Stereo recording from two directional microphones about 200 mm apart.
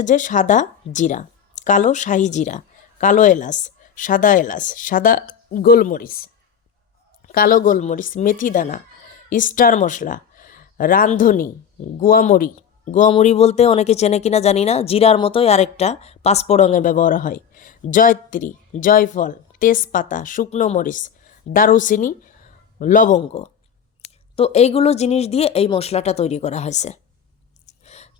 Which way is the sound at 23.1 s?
30° left (ahead or behind).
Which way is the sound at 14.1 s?
35° left (ahead or behind).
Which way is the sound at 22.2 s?
40° left (ahead or behind).